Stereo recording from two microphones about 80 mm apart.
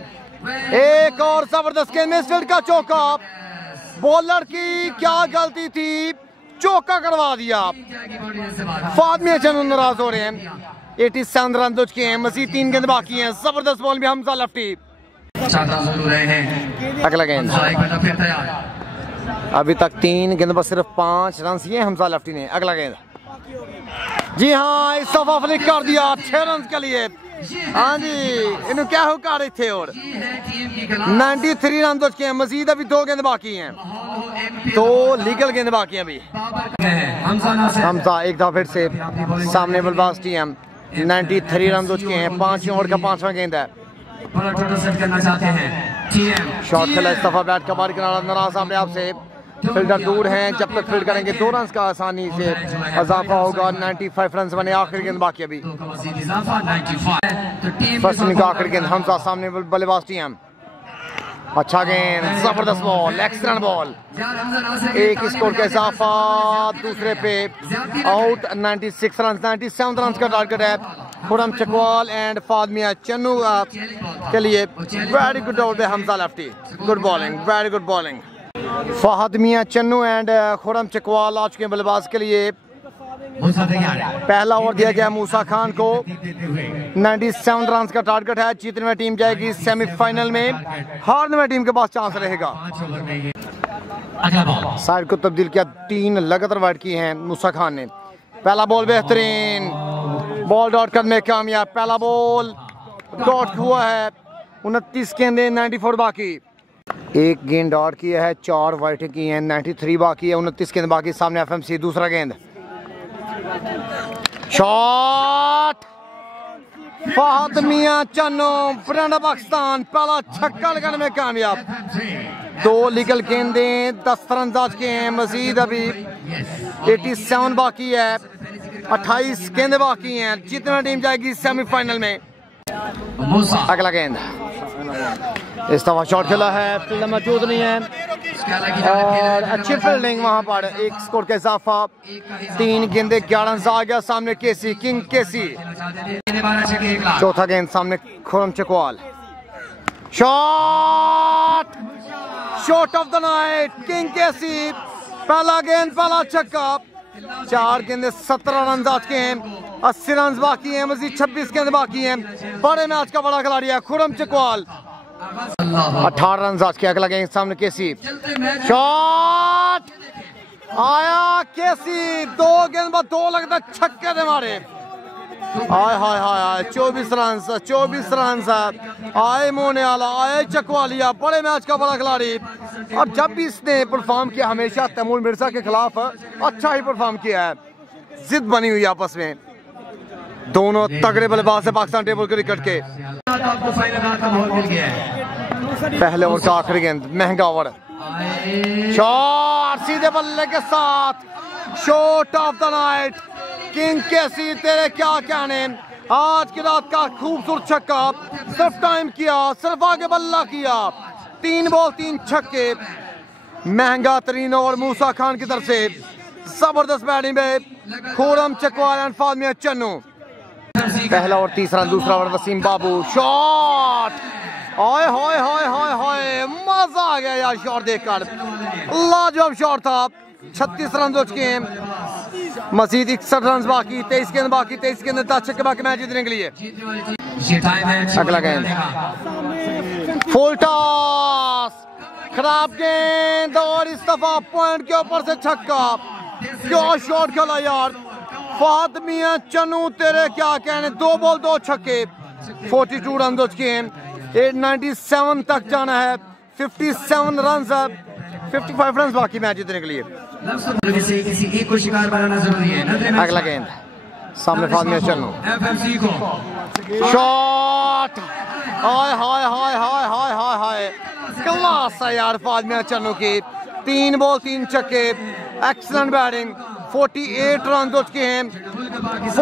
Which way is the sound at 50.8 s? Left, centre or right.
Centre.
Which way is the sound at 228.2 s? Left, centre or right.
Centre.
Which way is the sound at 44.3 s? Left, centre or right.
Right.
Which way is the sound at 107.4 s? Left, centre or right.
Left.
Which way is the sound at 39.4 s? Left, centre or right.
Centre.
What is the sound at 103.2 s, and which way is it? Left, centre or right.
Speech, right.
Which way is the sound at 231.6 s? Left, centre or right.
Centre.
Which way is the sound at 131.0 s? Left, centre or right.
Centre.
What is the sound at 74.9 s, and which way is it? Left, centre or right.
Speech, centre.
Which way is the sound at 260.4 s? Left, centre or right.
Centre.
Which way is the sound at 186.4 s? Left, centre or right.
Centre.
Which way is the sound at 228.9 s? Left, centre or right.
Centre.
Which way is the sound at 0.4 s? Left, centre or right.
Centre.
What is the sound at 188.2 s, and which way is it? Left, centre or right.
A man's voice, centre.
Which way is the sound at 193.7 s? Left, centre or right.
Centre.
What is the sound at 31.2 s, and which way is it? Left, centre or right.
Speech, centre.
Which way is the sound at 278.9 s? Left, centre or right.
Centre.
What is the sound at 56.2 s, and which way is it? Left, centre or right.
A man's voice, right.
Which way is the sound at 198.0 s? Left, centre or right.
Centre.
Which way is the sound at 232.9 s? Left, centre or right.
Centre.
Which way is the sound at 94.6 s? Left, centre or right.
Left.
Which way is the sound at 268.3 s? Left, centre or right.
Centre.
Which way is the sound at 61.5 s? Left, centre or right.
Centre.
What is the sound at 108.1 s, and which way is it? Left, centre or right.
Speech, centre.